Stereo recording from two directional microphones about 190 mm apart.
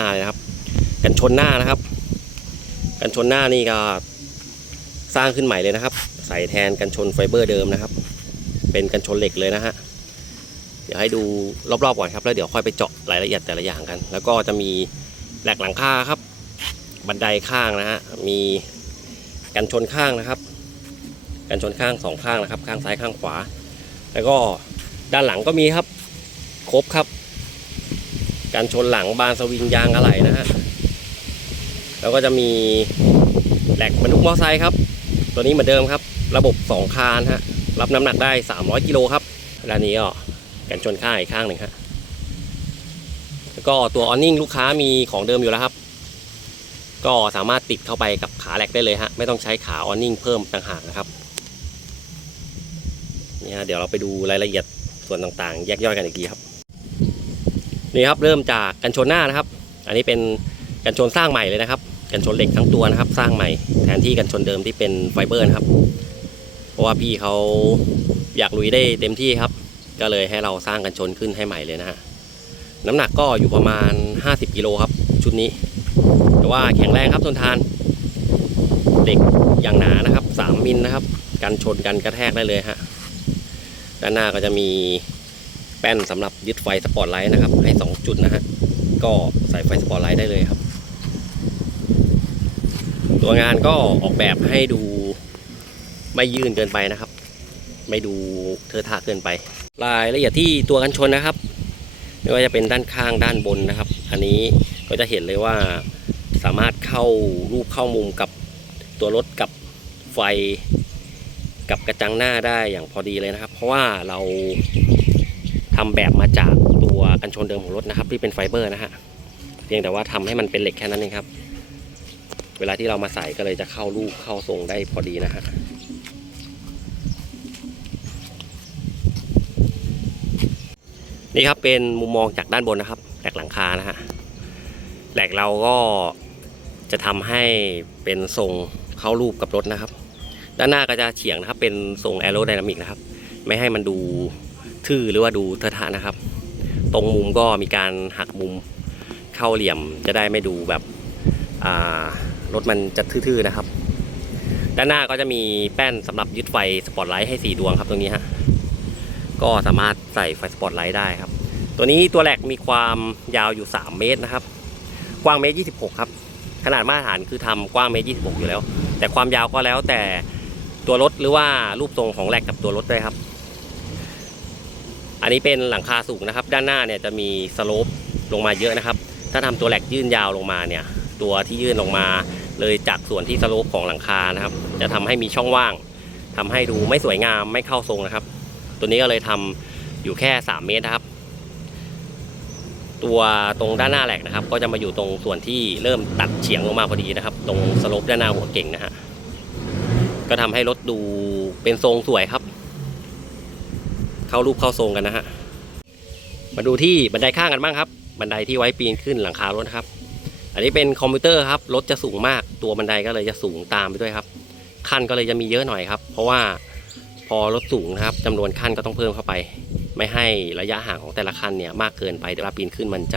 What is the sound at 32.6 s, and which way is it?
Speech, 20° right (ahead or behind).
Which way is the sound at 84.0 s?
Centre (ahead or behind).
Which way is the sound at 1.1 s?
5° right (ahead or behind).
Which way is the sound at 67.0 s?
Centre (ahead or behind).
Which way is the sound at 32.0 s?
5° right (ahead or behind).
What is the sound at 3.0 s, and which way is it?
Speech, 5° right (ahead or behind).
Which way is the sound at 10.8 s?
10° right (ahead or behind).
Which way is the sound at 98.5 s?
Centre (ahead or behind).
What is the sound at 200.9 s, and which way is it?
Speech, centre (ahead or behind).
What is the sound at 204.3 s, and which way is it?
Speech, centre (ahead or behind).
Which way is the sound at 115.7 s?
5° right (ahead or behind).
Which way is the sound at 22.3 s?
5° right (ahead or behind).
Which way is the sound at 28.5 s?
5° right (ahead or behind).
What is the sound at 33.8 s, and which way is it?
Speech, 5° right (ahead or behind).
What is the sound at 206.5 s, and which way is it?
Speech, centre (ahead or behind).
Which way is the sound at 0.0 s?
5° right (ahead or behind).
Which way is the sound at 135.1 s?
10° right (ahead or behind).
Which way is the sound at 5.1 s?
5° right (ahead or behind).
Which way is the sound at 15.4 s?
5° right (ahead or behind).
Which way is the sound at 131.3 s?
Centre (ahead or behind).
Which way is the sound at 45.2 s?
Centre (ahead or behind).